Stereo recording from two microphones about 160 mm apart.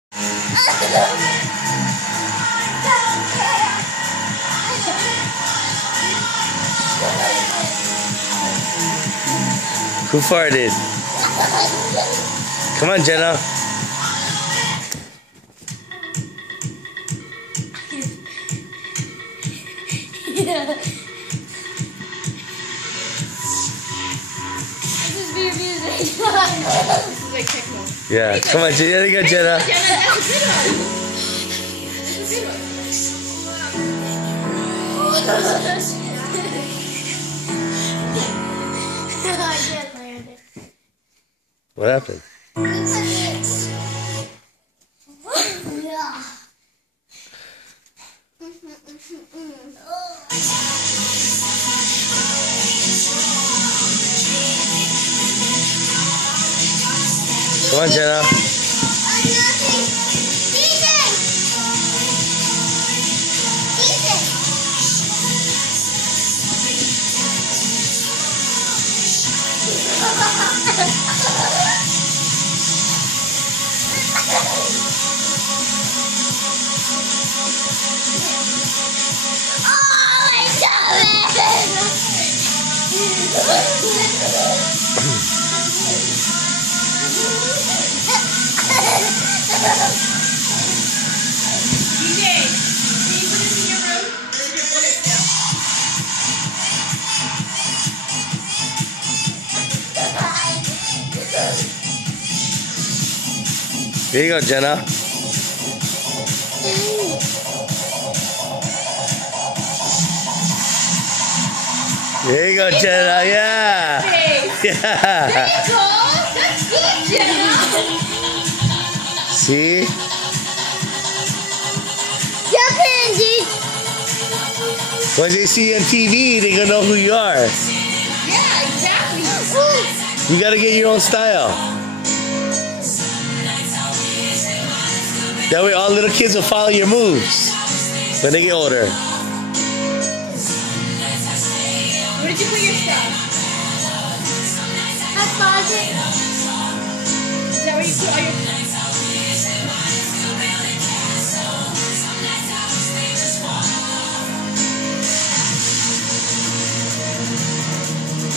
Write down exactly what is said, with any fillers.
Who farted? Come on, Jenna. Yeah. This is weird music. This is like techno. Yeah, come on, Jenna. There you go, Jenna. Jenna, that's a good one. That's a good one. What happened? Come on, Jenna. Here you go, Jenna. There you go, Jenna. Yeah. Yeah. There you go. That's good, Jenna. See? Jump in, dude. When they see you on T V, they're gonna know who you are. Yeah, exactly. You gotta get your own style. That way all little kids will follow your moves when they get older. Where did you put your stuff? My closet. Is that where you put all your stuff?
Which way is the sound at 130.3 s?
30° left (ahead or behind).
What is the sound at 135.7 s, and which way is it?
Speech, 40° left (ahead or behind).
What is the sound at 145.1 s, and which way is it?
Music, 10° left (ahead or behind).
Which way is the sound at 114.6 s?
10° left (ahead or behind).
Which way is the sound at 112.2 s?
20° left (ahead or behind).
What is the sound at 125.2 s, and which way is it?
Speech, 30° left (ahead or behind).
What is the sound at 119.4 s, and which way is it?
Speech, 25° left (ahead or behind).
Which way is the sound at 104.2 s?
10° left (ahead or behind).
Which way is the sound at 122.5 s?
5° right (ahead or behind).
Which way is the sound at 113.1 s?
15° left (ahead or behind).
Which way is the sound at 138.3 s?
30° left (ahead or behind).